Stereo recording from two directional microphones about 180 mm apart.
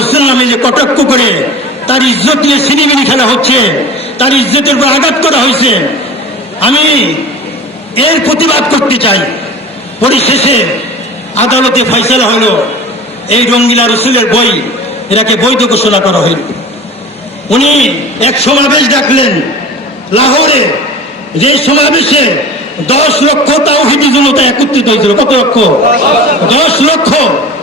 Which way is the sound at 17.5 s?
35° left (ahead or behind).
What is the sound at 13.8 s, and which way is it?
A man's voice, 35° left (ahead or behind).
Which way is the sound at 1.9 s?
35° left (ahead or behind).